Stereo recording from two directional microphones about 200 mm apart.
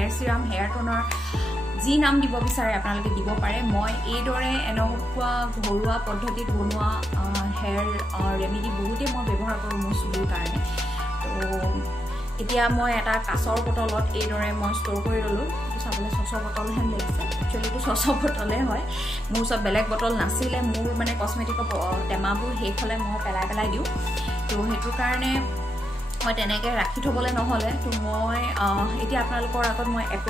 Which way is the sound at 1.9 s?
Centre (ahead or behind).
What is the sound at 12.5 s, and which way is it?
Music, centre (ahead or behind).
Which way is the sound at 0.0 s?
Centre (ahead or behind).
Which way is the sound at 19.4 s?
Centre (ahead or behind).